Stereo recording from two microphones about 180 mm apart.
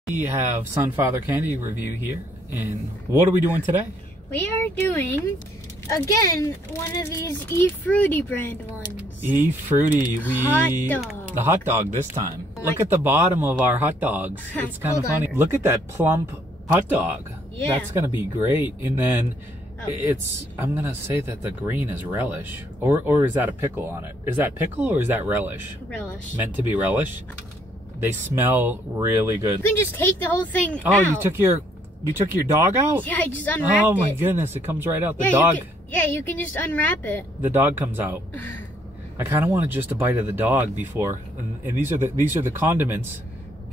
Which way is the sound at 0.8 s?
10° right (ahead or behind).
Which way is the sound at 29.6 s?
10° left (ahead or behind).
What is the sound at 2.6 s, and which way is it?
Speech, 10° right (ahead or behind).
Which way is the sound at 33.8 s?
10° right (ahead or behind).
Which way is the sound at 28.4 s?
10° right (ahead or behind).